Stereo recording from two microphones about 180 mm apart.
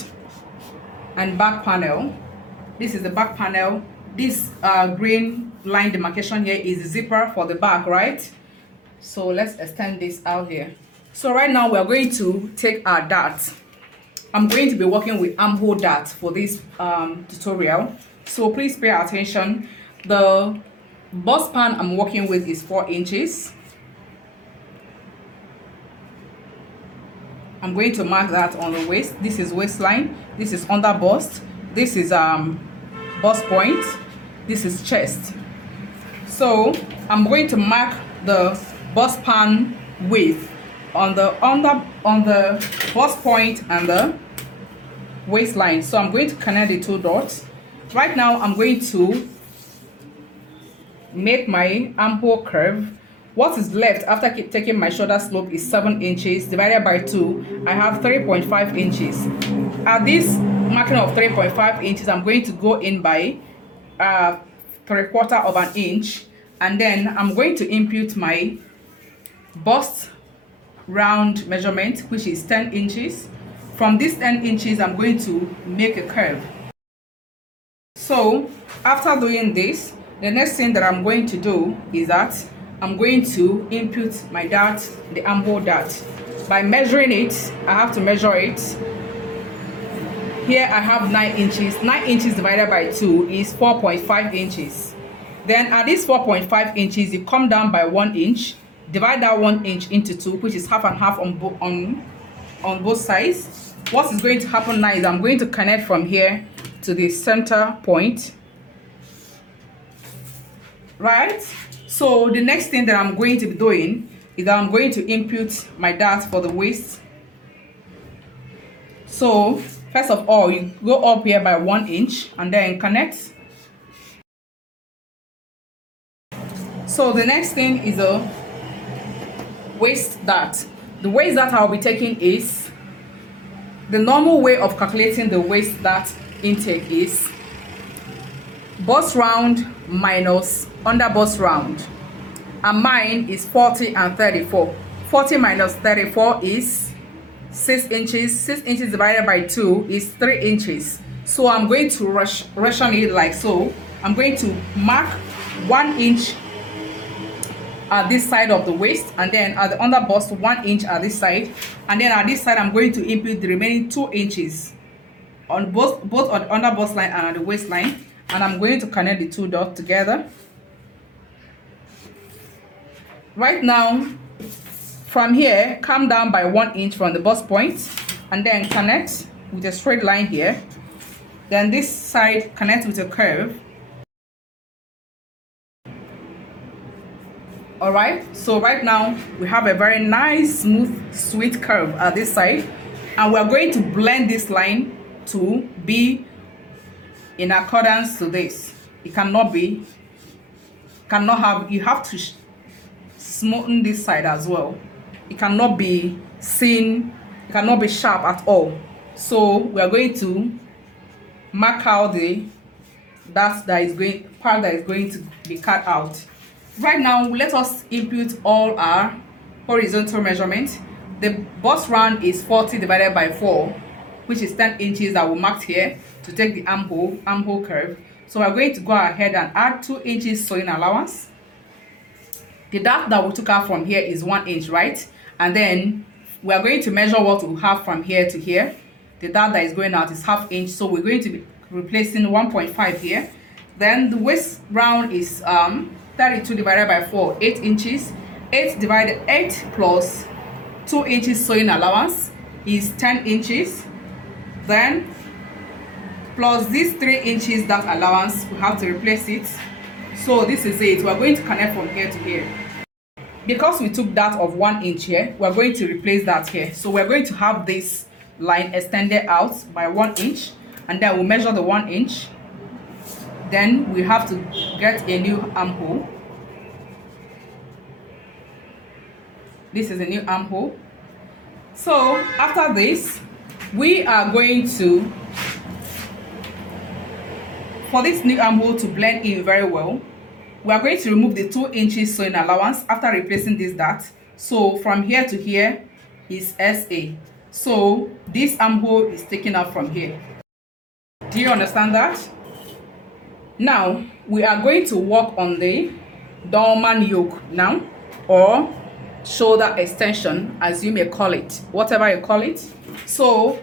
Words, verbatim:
and back panel. This is the back panel. This uh, green line demarcation here is the zipper for the back, right? So let's extend this out here. So right now we are going to take our dart. I'm going to be working with armhole dart for this um, tutorial. So please pay attention. The bust span I'm working with is four inches. I'm going to mark that on the waist. This is waistline. This is under bust. This is um bust point. This is chest. So I'm going to mark the bust span width on the under on the bust point and the waistline. So I'm going to connect the two dots. Right now I'm going to make my armhole curve. What is left after taking my shoulder slope is seven inches divided by two. I have three point five inches. At this marking of three point five inches, I'm going to go in by uh, three quarter of an inch, and then I'm going to impute my bust round measurement, which is ten inches. From this ten inches, I'm going to make a curve. So after doing this, the next thing that I'm going to do is that I'm going to impute my dart, the armhole dart. By measuring it, I have to measure it. Here I have nine inches. nine inches divided by two is four point five inches. Then at this four point five inches, you come down by one inch. Divide that one inch into two, which is half and half on, bo on, on both sides. What is going to happen now is I'm going to connect from here to the center point. Right? So the next thing that I'm going to be doing is that I'm going to impute my dart for the waist. So first of all, you go up here by one inch and then connect. So the next thing is a waist dart. The waist dart I'll be taking is, the normal way of calculating the waist dart intake is bust round minus under bust round, and mine is forty and thirty-four. forty minus thirty-four is six inches. six inches divided by two is three inches. So I'm going to rush, ration it like so. I'm going to mark one inch at this side of the waist, and then at the under bust one inch at this side, and then at this side I'm going to impute the remaining two inches on both both on the under bust line and on the waistline, and I'm going to connect the two dots together. Right now, from here, come down by one inch from the bust point, and then connect with a straight line here. Then this side connect with a curve. All right, so right now we have a very nice, smooth, sweet curve at this side, and we're going to blend this line to be in accordance to this. It cannot be, cannot have, you have to smoothen this side as well. It cannot be seen, it cannot be sharp at all. So we are going to mark out the that that is going part that is going to be cut out. Right now, let us input all our horizontal measurements. The bust round is forty divided by four, which is ten inches that we marked here to take the armhole, armhole curve. So we're going to go ahead and add two inches sewing allowance. The dart that we took out from here is one inch, right? And then we are going to measure what we have from here to here. The dart that is going out is half inch, so we're going to be replacing one point five here. Then the waist round is um thirty-two divided by four, eight inches. eight divided eight plus two inches sewing allowance is ten inches. Then plus these three inches that allowance, we have to replace it. So this is it. We're going to connect from here to here. Because we took that of one inch here, we're going to replace that here. So we're going to have this line extended out by one inch, and then we'll measure the one inch. Then we have to get a new armhole. This is a new armhole. So after this, we are going to, for this new armhole to blend in very well, we are going to remove the two inches sewing allowance after replacing this dart. So from here to here is S A. So this armhole is taken out from here. Do you understand that? Now we are going to work on the dolman yoke now, or shoulder extension, as you may call it, whatever you call it. So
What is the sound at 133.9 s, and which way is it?
A man's voice, 15° left (ahead or behind).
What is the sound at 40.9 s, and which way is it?
A woman's voice, 35° left (ahead or behind).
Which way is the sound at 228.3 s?
45° left (ahead or behind).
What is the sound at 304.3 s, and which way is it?
Speech, 25° left (ahead or behind).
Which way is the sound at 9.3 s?
55° left (ahead or behind).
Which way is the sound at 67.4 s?
45° left (ahead or behind).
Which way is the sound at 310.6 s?
20° left (ahead or behind).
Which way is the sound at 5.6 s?
40° left (ahead or behind).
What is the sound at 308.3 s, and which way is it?
Speech, centre (ahead or behind).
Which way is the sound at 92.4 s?
40° left (ahead or behind).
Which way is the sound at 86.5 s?
40° left (ahead or behind).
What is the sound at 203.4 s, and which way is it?
Speech, 40° left (ahead or behind).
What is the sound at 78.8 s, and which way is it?
A woman's voice, 25° left (ahead or behind).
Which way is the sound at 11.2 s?
35° left (ahead or behind).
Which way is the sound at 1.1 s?
35° left (ahead or behind).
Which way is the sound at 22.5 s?
30° left (ahead or behind).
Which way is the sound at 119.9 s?
30° left (ahead or behind).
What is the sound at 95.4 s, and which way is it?
Speech, 35° left (ahead or behind).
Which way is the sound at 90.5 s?
35° left (ahead or behind).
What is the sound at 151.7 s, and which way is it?
A woman's voice, 30° left (ahead or behind).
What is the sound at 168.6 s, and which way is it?
A woman's voice, 20° left (ahead or behind).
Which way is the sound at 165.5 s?
35° left (ahead or behind).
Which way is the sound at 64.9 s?
50° left (ahead or behind).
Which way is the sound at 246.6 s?
45° left (ahead or behind).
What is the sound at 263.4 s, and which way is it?
Speech, 40° left (ahead or behind).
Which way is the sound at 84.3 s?
45° left (ahead or behind).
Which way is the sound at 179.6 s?
20° left (ahead or behind).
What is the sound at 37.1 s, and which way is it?
A woman's voice, 35° left (ahead or behind).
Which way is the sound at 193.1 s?
35° left (ahead or behind).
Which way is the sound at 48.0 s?
40° left (ahead or behind).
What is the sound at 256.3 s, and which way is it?
Speech, 40° left (ahead or behind).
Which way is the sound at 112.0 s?
40° left (ahead or behind).